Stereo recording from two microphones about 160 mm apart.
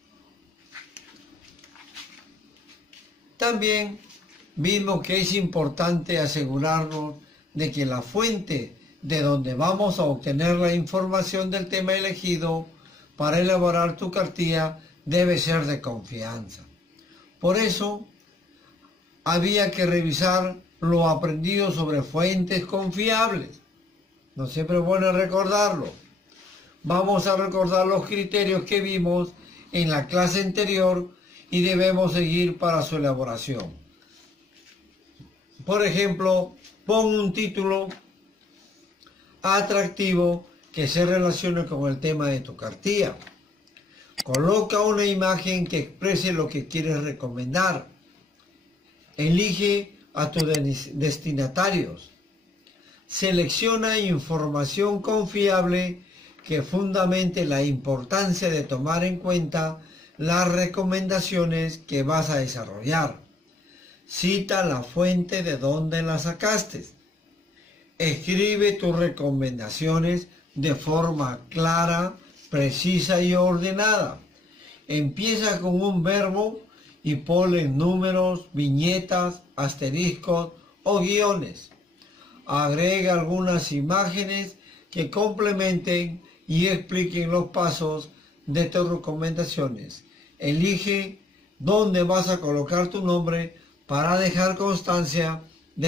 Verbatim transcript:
También vimos que es importante asegurarnos de que la fuente de donde vamos a obtener la información del tema elegido para elaborar tu cartilla debe ser de confianza. Por eso, había que revisar lo aprendido sobre fuentes confiables. No siempre es bueno recordarlo. Vamos a recordar los criterios que vimos en la clase anterior y debemos seguir para su elaboración. Por ejemplo, pon un título atractivo que se relacione con el tema de tu cartilla. Coloca una imagen que exprese lo que quieres recomendar. Elige a tus destinatarios. Selecciona información confiable que fundamente la importancia de tomar en cuenta las recomendaciones que vas a desarrollar. Cita la fuente de donde la sacaste. Escribe tus recomendaciones de forma clara, precisa y ordenada. Empieza con un verbo y ponle números, viñetas, asteriscos o guiones. Agrega algunas imágenes que complementen y expliquen los pasos de tus recomendaciones. Elige dónde vas a colocar tu nombre para dejar constancia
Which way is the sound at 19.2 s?
20° right (ahead or behind).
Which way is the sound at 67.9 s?
15° right (ahead or behind).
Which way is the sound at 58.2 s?
20° right (ahead or behind).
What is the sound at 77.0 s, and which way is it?
A man's voice, 35° right (ahead or behind).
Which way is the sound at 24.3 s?
25° right (ahead or behind).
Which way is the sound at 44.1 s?
Centre (ahead or behind).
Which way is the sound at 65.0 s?
15° right (ahead or behind).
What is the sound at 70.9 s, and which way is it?
Speech, 10° right (ahead or behind).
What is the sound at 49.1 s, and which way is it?
Speech, 25° right (ahead or behind).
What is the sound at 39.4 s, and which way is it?
Speech, 25° right (ahead or behind).